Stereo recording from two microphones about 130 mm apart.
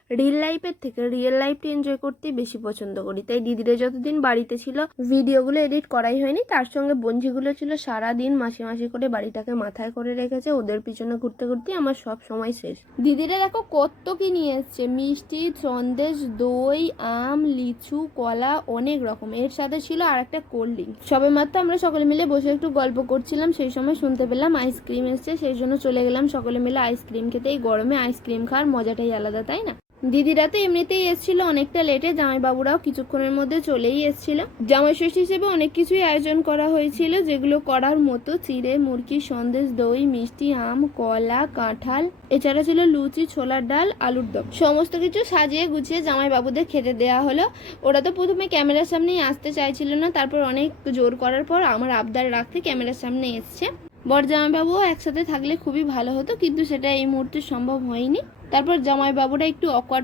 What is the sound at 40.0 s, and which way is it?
A woman's voice, 50° left (ahead or behind).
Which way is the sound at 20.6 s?
50° left (ahead or behind).